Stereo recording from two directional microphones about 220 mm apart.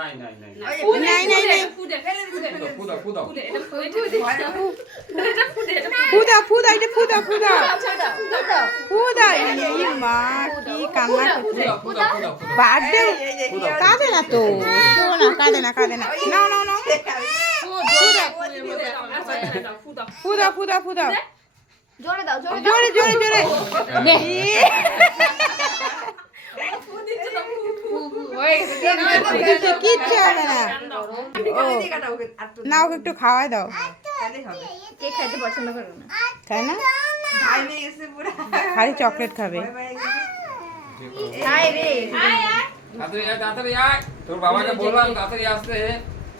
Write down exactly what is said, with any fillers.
নাই নাই নাই নাই নাই নাই ফুদে ফেলে দিছে ফুদা ফুদা ফুদে এটা ফুদে এটা ফুদে এটা ফুদা ফুদা এটা ফুদা ফুদা ফুদা এই মা কি কান্না করছে বার্থডে কাঁদে না তো শোনা কাঁদে না কাঁদে না নাও নাও নাও ফুদা ফুদা ফুদা জোরে দাও জোরে জোরে জোরে জোরে নে কিচ্ছু হবে না না ওকে একটু খাওয়াই দাও কে খাইতে পছন্দ করে না তাই না খালি চকলেট খাবে তোর বাবাকে বললাম তাড়াতাড়ি আসতে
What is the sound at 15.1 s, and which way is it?
Speech, 20° left (ahead or behind).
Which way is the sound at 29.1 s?
Centre (ahead or behind).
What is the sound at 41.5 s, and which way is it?
A child's voice, 10° left (ahead or behind).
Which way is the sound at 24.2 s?
5° left (ahead or behind).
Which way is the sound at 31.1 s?
15° left (ahead or behind).